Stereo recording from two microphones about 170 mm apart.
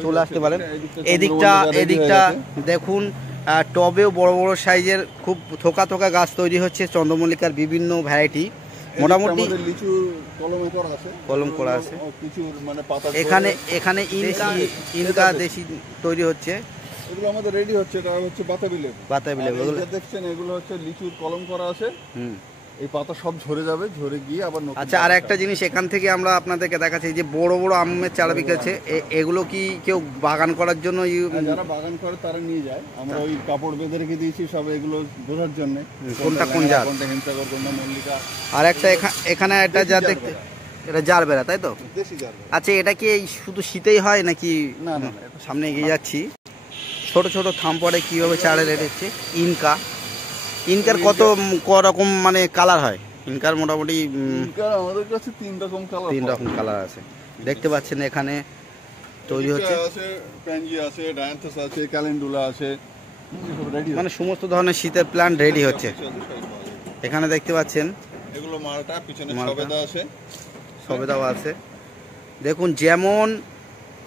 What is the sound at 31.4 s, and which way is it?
Speech, 65° right (ahead or behind).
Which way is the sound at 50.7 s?
15° left (ahead or behind).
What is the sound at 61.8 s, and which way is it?
Speech, 20° left (ahead or behind).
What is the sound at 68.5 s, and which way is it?
Speech, 45° left (ahead or behind).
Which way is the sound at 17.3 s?
50° right (ahead or behind).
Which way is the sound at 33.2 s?
40° right (ahead or behind).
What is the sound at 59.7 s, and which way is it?
Speech, 45° left (ahead or behind).